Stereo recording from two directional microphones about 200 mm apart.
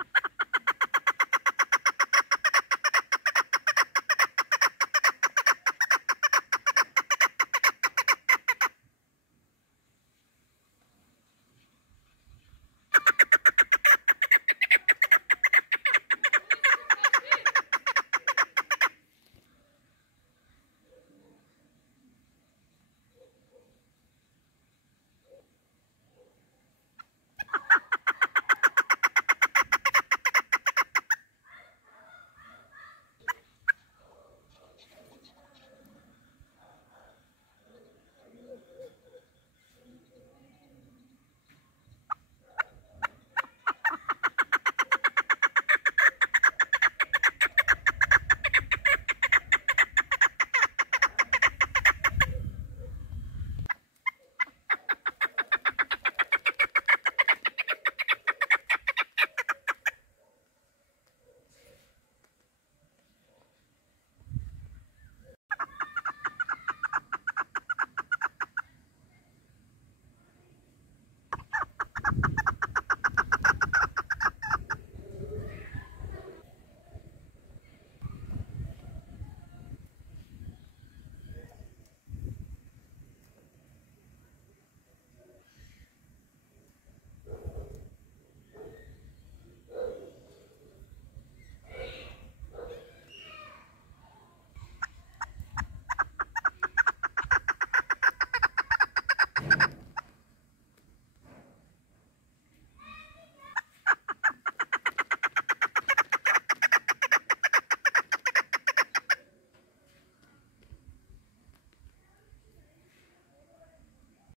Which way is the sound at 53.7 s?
35° right (ahead or behind).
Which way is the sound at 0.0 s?
20° right (ahead or behind).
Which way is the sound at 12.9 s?
30° right (ahead or behind).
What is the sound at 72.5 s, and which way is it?
Duck, 20° right (ahead or behind).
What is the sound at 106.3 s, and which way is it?
Fowl, 40° right (ahead or behind).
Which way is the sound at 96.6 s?
30° right (ahead or behind).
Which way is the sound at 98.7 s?
30° right (ahead or behind).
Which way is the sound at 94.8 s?
30° right (ahead or behind).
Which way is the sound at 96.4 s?
15° right (ahead or behind).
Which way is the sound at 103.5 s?
30° right (ahead or behind).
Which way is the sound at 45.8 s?
20° right (ahead or behind).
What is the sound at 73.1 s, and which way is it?
Chicken, 20° right (ahead or behind).